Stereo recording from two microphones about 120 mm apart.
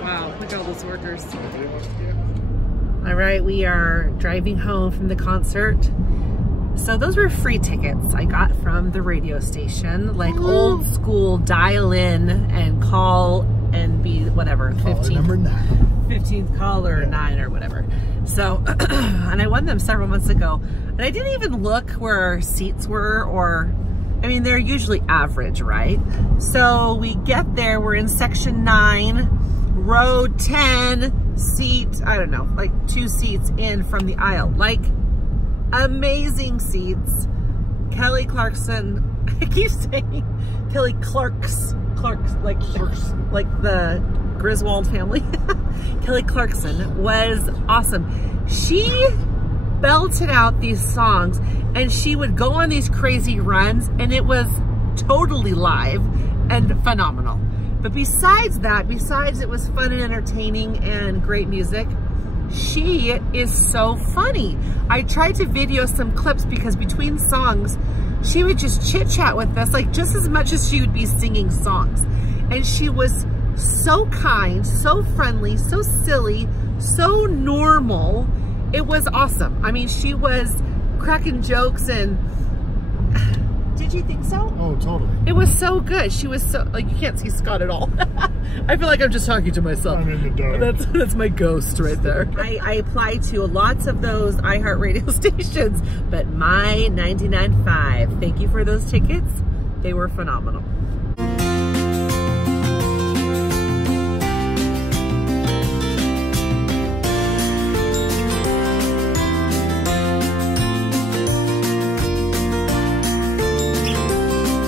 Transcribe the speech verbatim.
Wow, look at all those workers. All right, we are driving home from the concert. So those were free tickets I got from the radio station, like Ooh. old school dial in and call and be whatever, fifteenth, fifteenth call or yeah. nine or whatever. So, and I won them several months ago. And I didn't even look where seats were, or, I mean, they're usually average, right? So we get there, we're in section nine, row ten, seat, I don't know, like two seats in from the aisle. Like, amazing seats. Kelly Clarkson, I keep saying Kelly Clark's, Clark's, like, Clark's, like the Griswold family. Kelly Clarkson was awesome. She belted out these songs and she would go on these crazy runs and it was totally live and phenomenal. But besides that, besides it was fun and entertaining and great music, she is so funny. I tried to video some clips because between songs, she would just chit chat with us, like just as much as she would be singing songs. And she was so kind, so friendly, so silly, so normal. It was awesome. I mean, she was cracking jokes and did you think so? Oh, totally. It was so good. She was so, like, you can't see Scott at all. I feel like I'm just talking to myself. I'm in the dark. That's, that's my ghost right there. I, I apply to lots of those iHeartRadio stations, but my ninety-nine point five, thank you for those tickets. They were phenomenal.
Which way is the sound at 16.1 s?
20° right (ahead or behind).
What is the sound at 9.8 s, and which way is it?
Speech, 5° right (ahead or behind).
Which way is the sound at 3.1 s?
Centre (ahead or behind).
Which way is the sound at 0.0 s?
25° left (ahead or behind).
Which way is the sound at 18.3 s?
10° right (ahead or behind).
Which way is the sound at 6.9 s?
15° right (ahead or behind).